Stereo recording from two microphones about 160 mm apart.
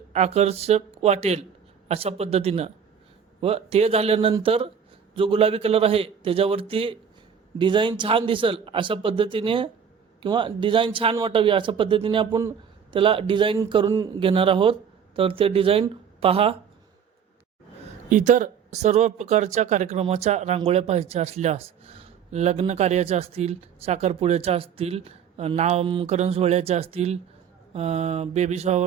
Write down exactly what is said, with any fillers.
आकर्षक वाटेल अशा पद्धतीनं. व ते झाल्यानंतर जो गुलाबी कलर आहे त्याच्यावरती डिझाईन छान दिसेल अशा पद्धतीने किंवा डिझाईन छान वाटावी अशा पद्धतीने आपण त्याला डिझाईन करून घेणार आहोत. तर ते डिझाईन पहा. इतर सर्व प्रकारच्या कार्यक्रमाच्या रांगोळ्या पाहायच्या असल्यास, लग्न कार्याच्या असतील, साखरपुड्याच्या असतील, नामकरण सोहळ्याच्या असतील, बेबी शॉवर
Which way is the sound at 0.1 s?
45° right (ahead or behind).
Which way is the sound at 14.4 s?
30° right (ahead or behind).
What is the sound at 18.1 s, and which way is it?
Speech, 50° right (ahead or behind).